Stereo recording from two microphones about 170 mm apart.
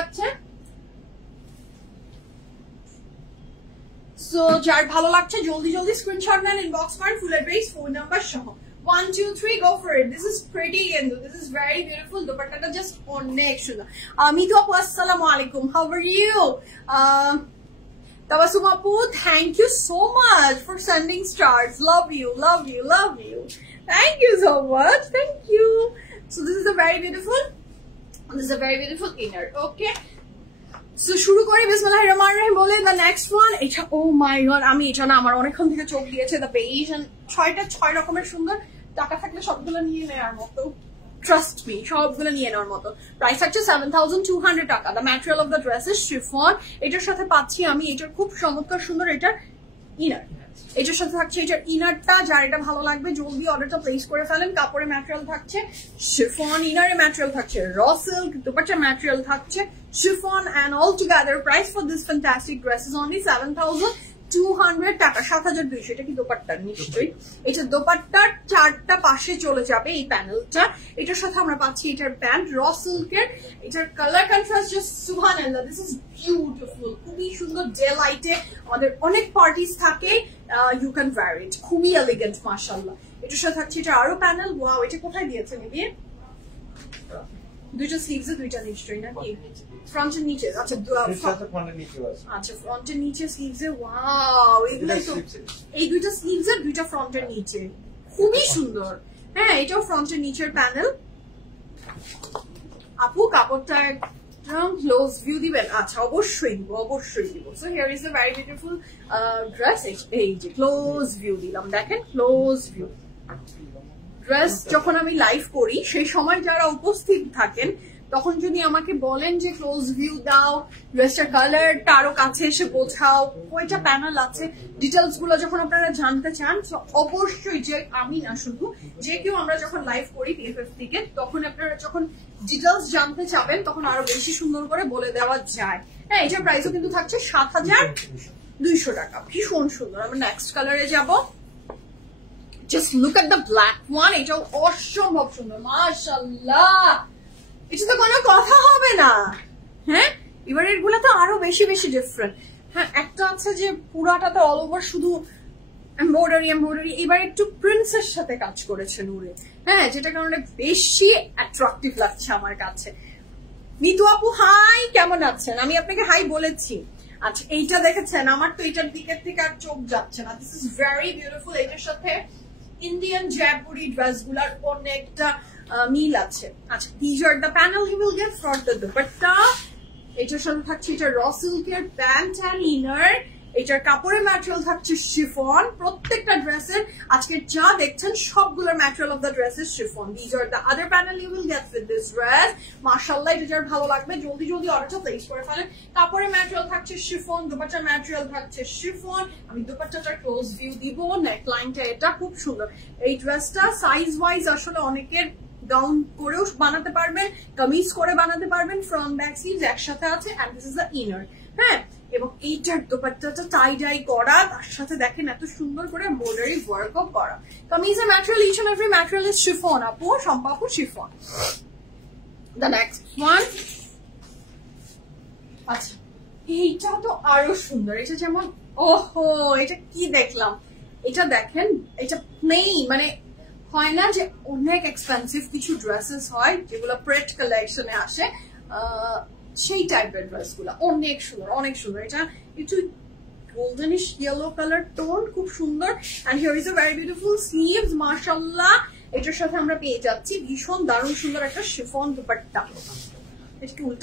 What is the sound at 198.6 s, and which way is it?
A woman's voice, 10° right (ahead or behind).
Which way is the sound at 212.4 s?
10° right (ahead or behind).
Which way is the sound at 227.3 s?
15° right (ahead or behind).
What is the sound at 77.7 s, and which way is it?
A woman's voice, 15° right (ahead or behind).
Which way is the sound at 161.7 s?
15° right (ahead or behind).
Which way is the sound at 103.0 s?
15° right (ahead or behind).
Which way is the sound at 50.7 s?
15° right (ahead or behind).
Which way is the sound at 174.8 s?
15° right (ahead or behind).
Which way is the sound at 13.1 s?
15° right (ahead or behind).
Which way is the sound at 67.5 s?
15° right (ahead or behind).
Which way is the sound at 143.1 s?
15° right (ahead or behind).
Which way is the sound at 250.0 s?
15° right (ahead or behind).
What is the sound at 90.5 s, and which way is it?
A woman's voice, 15° right (ahead or behind).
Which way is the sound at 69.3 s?
15° right (ahead or behind).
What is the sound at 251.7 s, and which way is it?
A woman's voice, 15° right (ahead or behind).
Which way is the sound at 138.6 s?
15° right (ahead or behind).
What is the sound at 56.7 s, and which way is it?
A woman's voice, 15° right (ahead or behind).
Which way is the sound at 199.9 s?
20° right (ahead or behind).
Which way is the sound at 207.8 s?
15° right (ahead or behind).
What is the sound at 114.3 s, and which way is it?
A woman's voice, 15° right (ahead or behind).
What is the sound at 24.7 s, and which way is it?
A woman's voice, 10° right (ahead or behind).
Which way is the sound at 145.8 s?
20° right (ahead or behind).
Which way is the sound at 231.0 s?
15° right (ahead or behind).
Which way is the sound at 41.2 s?
15° right (ahead or behind).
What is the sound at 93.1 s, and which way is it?
A woman's voice, 15° right (ahead or behind).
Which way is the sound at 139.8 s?
15° right (ahead or behind).